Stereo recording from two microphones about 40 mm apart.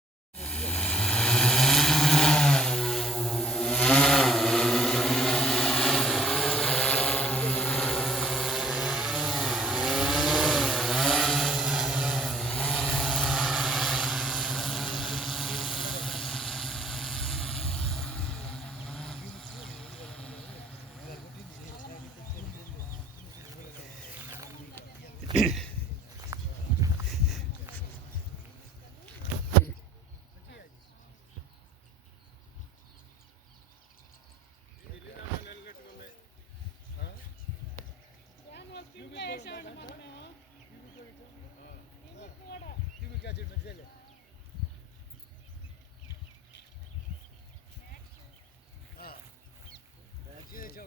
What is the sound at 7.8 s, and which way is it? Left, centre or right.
Vehicle, centre.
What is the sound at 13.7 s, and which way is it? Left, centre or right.
Vehicle, centre.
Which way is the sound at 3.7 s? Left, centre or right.
Left.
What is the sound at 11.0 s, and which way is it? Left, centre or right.
Chainsaw, centre.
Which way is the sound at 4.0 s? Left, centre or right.
Centre.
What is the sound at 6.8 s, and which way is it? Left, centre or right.
Vehicle, left.